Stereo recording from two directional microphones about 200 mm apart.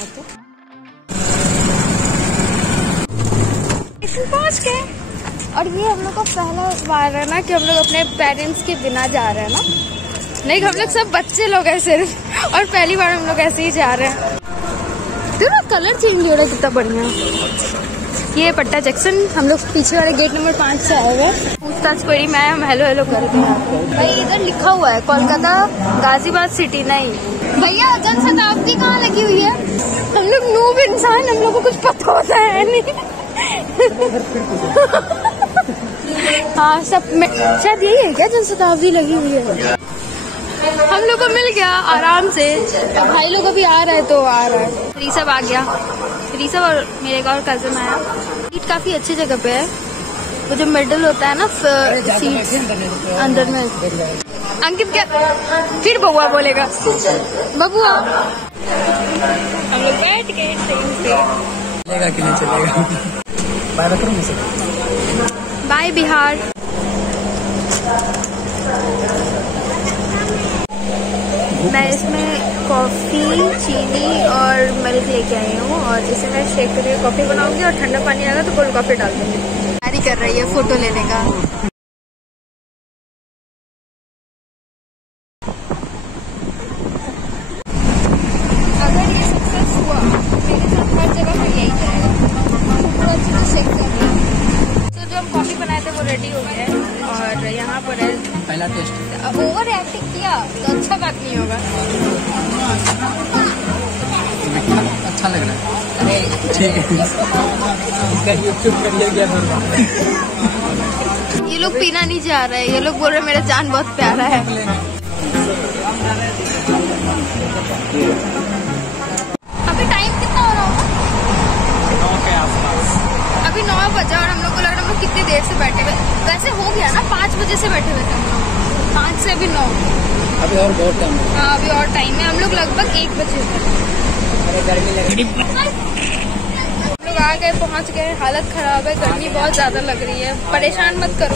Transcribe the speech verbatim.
पहुंच गए। और ये हम लोग का पहला बार है ना कि हम लोग अपने पेरेंट्स के बिना जा रहे हैं ना, नहीं हम लोग सब बच्चे लोग हैं सिर्फ, और पहली बार हम लोग ऐसे ही जा रहे हैं। देखो कलर चेंज हो रहा है कितना बढ़िया। ये पट्टा जंक्शन, हम लोग पीछे वाले गेट नंबर पाँच से आए हुए। पूछताछ कोई मैं हम हेलो हेलो कर रहे हैं। भाई इधर लिखा हुआ है कोलकाता गाजीबाद सिटी, नहीं भैया जन शताब्दी कहाँ लगी हुई है? हम लोग नूब इंसान, हम लोग को कुछ पता होता है नहीं। हाँ सब में शायद यही है क्या जन शताब्दी लगी हुई है। हम लोग को मिल गया आराम से, भाई लोग अभी आ रहे तो आ रहा है। ऋषभ आ गया, ऋषभ और मेरे एक और कजन आया। सीट काफी अच्छी जगह पे है, वो जो मिडल होता है ना सीट अंदर में। अंकित क्या फिर बबुआ बोलेगा, बबुआ। हम लोग बैठ गए ट्रेन पे। चलेगा कि नहीं चलेगा? बाय करूँ बाय बिहार। मैं इसमें कॉफ़ी, चीनी और मिल्क लेके आई हूँ, और इसे मैं शेक करके कॉफ़ी बनाऊंगी, और ठंडा पानी आएगा तो कोल्ड कॉफ़ी डाल दूंगी। तैयारी कर रही है फोटो लेने का। अगर ये सक्सेस हुआ मेरे साथ हर जगह पर यही जाएगा। पूरा अच्छे से शेक कर रही है। तो जो हम कॉफ़ी बनाए थे वो रेडी हो गया है, और यहाँ पर है पहला टेस्ट। ओवर एक्टिंग किया तो अच्छा बात नहीं होगा। अच्छा लग रहा है, ठीक है। ये लोग पीना नहीं चाह रहे, ये लोग बोल रहे मेरा जान बहुत प्यारा है। अभी टाइम कितना हो रहा होगा? नौ के आसपास। अभी नौ बजा और हम लोग को लग रहा है हम लोग कितनी देर से बैठे हुए। वैसे हो गया ना, पाँच बजे से बैठे हुए थे, पाँच से अभी नौ। अभी और बहुत टाइम है। हाँ अभी और टाइम है, हम लोग लगभग एक बजे गर्मी लग रही है। हम लोग आ गए, पहुँच गए। हालत खराब है, गर्मी बहुत ज्यादा लग रही है। परेशान मत करो,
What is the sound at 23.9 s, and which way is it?
A woman's voice, 25° right (ahead or behind).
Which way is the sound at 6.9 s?
5° right (ahead or behind).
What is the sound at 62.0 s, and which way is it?
Speech, 30° right (ahead or behind).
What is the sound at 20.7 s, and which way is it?
A woman's voice, 65° right (ahead or behind).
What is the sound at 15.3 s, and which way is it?
Speech, 20° right (ahead or behind).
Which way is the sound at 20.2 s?
40° right (ahead or behind).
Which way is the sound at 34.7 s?
10° right (ahead or behind).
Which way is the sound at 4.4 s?
5° right (ahead or behind).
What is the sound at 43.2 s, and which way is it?
Speech, 25° right (ahead or behind).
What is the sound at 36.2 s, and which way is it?
A woman's voice, 5° right (ahead or behind).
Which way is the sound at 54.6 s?
5° right (ahead or behind).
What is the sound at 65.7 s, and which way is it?
A woman's voice, centre (ahead or behind).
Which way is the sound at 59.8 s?
30° right (ahead or behind).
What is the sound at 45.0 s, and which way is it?
A woman's voice, centre (ahead or behind).